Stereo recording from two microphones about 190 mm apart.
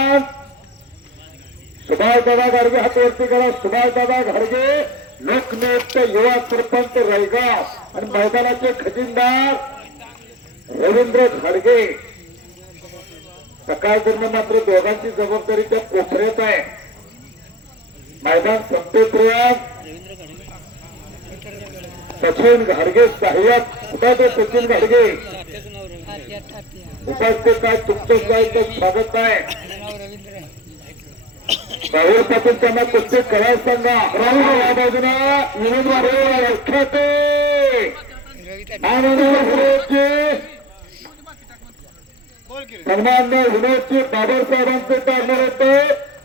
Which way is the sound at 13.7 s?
65° right (ahead or behind).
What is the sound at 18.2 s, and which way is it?
A man's voice, 65° right (ahead or behind).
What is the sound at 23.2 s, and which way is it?
A man's voice, 65° right (ahead or behind).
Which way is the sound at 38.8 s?
65° right (ahead or behind).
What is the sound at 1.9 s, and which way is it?
A man's voice, 65° right (ahead or behind).